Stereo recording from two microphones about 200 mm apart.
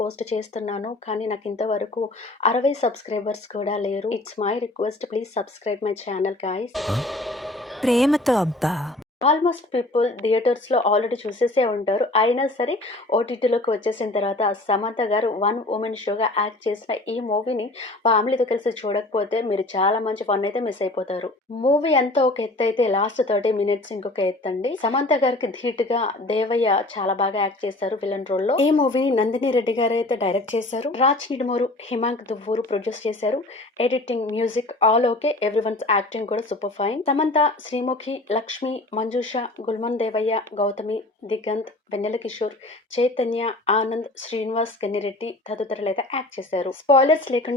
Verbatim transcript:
Post చేస్తున్నాను, కానీ నాకు ఇంతవరకు అరవై సబ్స్క్రైబర్స్ కూడా లేరు. It's my request, please subscribe my channel guys. ప్రేమతో అబ్బా. ఆల్మోస్ట్ పీపుల్ థియేటర్స్లో ఆల్రెడీ చూసేసే ఉంటారు, అయినా సరే ఓటీటీలోకి వచ్చేసిన తర్వాత సమంత గారు వన్ ఉమెన్ షోగా యాక్ట్ చేసిన ఈ మూవీని ఫ్యామిలీతో కలిసి చూడకపోతే మీరు చాలా మంచి ఫన్ అయితే మిస్ అయిపోతారు. మూవీ అంతా ఒక ఎత్తు అయితే లాస్ట్ థర్టీ మినిట్స్ ఇంకొక ఎత్తు అండి. సమంత గారికి ధీటుగా దేవయ్య చాలా బాగా యాక్ట్ చేశారు విలన్ రోల్ లో. ఈ మూవీని నందిని రెడ్డి గారు అయితే డైరెక్ట్ చేశారు. రాజ్ నిడుమూరు, హిమాంక్ దువ్వూరు ప్రొడ్యూస్ చేశారు. Editing, music all okay, every once acting కూడా సూపర్ ఫైన్. సమంత, శ్రీముఖి, లక్ష్మి, మంజుష, గుల్మన్ దేవయ్య, గౌతమి, దిగంత్, వెన్నెల కిషోర్, చైతన్య, ఆనంద్, శ్రీనివాస్ గన్నిరెడ్డి తదితరులు అయితే యాక్ట్ చేశారు. స్పాయిలర్స్ లేకుండా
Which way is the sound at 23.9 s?
30° left (ahead or behind).